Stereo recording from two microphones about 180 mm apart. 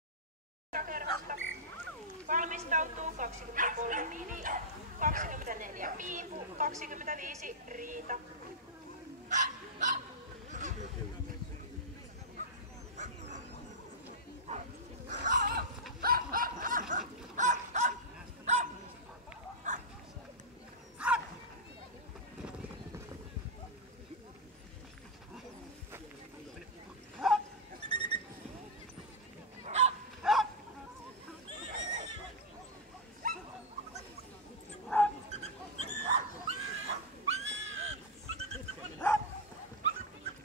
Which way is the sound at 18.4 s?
40° right (ahead or behind).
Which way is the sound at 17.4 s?
45° right (ahead or behind).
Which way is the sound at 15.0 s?
45° right (ahead or behind).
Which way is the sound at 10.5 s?
40° right (ahead or behind).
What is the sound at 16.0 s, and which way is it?
Bow-wow, 55° right (ahead or behind).